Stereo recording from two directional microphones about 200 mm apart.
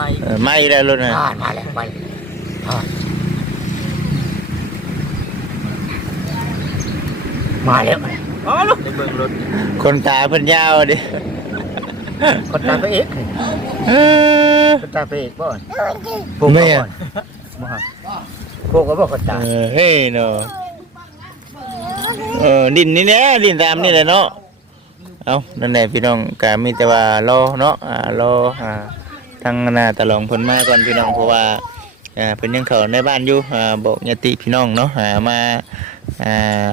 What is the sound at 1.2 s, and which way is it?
Speech, 5° right (ahead or behind).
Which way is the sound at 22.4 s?
35° right (ahead or behind).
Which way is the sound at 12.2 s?
25° right (ahead or behind).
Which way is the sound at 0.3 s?
25° right (ahead or behind).